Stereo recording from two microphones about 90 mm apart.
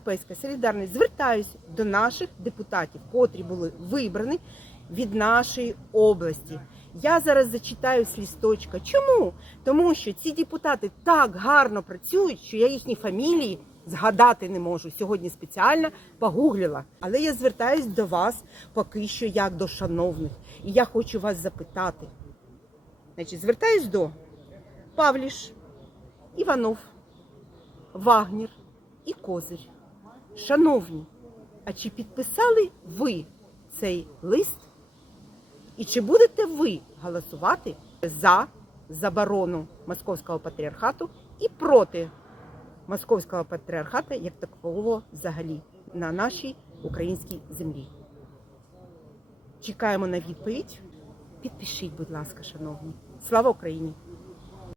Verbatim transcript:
Європейська солідарність звертаюся до наших депутатів, котрі були вибрані від нашої області. Я зараз зачитаю з листочка. Чому? Тому що ці депутати так гарно працюють, що я їхні фамілії згадати не можу. Сьогодні спеціально погуглила. Але я звертаюсь до вас поки що як до шановних. І я хочу вас запитати. Значить, звертаюсь до Павліш, Іванов, Вагнєр і Козир. Шановні, а чи підписали ви цей лист? І чи будете ви голосувати за заборону Московського патріархату і проти Московського патріархату як такого взагалі на нашій українській землі? Чекаємо на відповідь. Підпишіть, будь ласка, шановні. Слава Україні!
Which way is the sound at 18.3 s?
20° left (ahead or behind).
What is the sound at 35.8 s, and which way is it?
Speech, 20° left (ahead or behind).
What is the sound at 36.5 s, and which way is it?
A woman's voice, 15° left (ahead or behind).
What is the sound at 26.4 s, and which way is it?
A woman's voice, 20° left (ahead or behind).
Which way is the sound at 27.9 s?
15° left (ahead or behind).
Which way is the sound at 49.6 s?
15° left (ahead or behind).